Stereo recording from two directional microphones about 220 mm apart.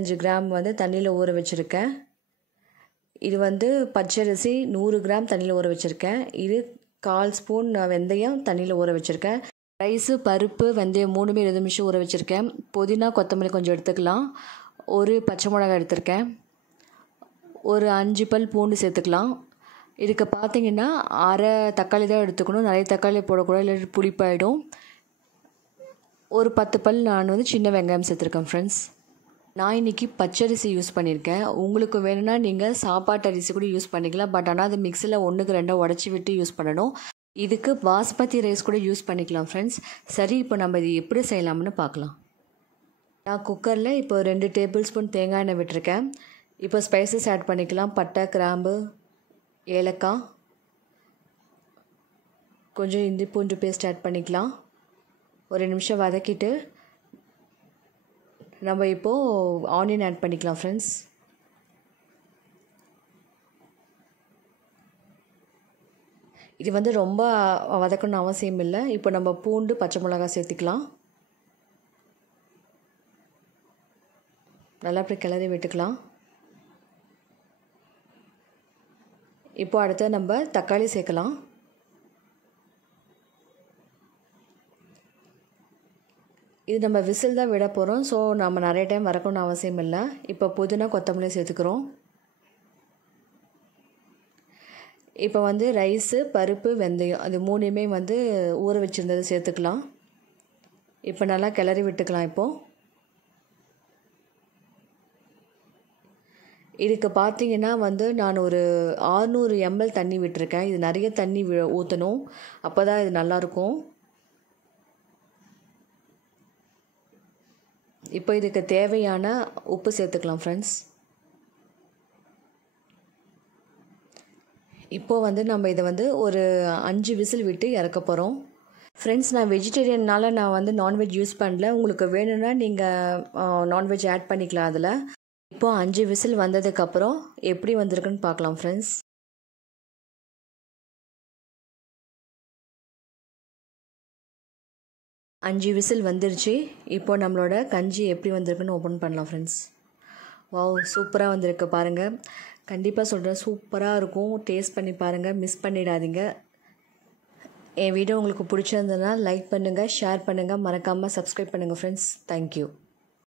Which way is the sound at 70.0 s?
35° right (ahead or behind).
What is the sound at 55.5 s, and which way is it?
A woman's voice, 35° right (ahead or behind).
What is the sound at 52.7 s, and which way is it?
A woman's voice, 35° right (ahead or behind).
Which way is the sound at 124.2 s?
40° right (ahead or behind).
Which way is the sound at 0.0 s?
40° right (ahead or behind).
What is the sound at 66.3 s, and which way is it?
A woman's voice, 35° right (ahead or behind).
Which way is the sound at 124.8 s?
35° right (ahead or behind).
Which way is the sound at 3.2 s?
40° right (ahead or behind).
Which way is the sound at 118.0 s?
35° right (ahead or behind).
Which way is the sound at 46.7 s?
40° right (ahead or behind).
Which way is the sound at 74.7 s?
35° right (ahead or behind).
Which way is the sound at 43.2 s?
35° right (ahead or behind).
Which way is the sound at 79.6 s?
35° right (ahead or behind).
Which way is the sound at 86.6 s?
35° right (ahead or behind).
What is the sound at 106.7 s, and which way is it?
A woman's voice, 35° right (ahead or behind).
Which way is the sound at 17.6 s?
40° right (ahead or behind).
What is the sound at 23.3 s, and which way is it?
Speech, 40° right (ahead or behind).